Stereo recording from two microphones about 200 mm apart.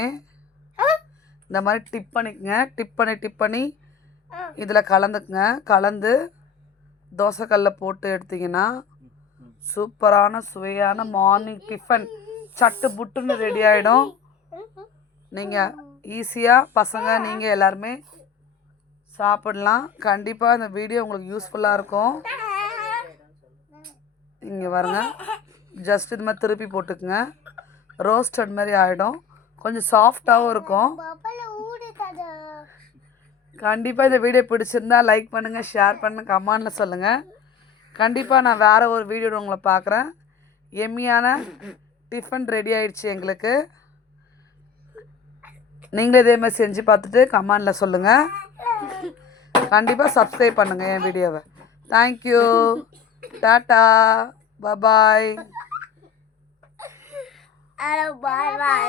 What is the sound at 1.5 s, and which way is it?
Speech, 15° left (ahead or behind).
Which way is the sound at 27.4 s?
10° right (ahead or behind).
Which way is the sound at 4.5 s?
15° left (ahead or behind).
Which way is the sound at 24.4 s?
15° left (ahead or behind).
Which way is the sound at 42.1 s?
15° left (ahead or behind).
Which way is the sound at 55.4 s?
10° right (ahead or behind).